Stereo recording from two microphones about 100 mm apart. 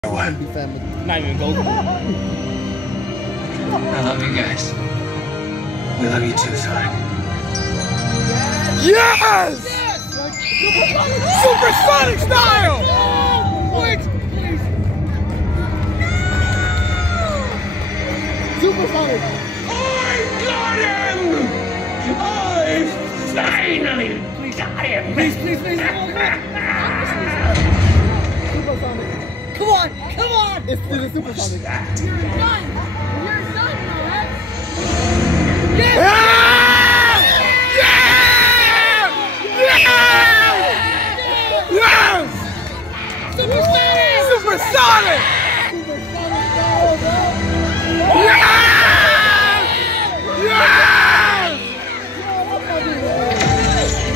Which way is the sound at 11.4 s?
25° right (ahead or behind).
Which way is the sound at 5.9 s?
5° right (ahead or behind).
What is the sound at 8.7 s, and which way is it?
Speech, 10° right (ahead or behind).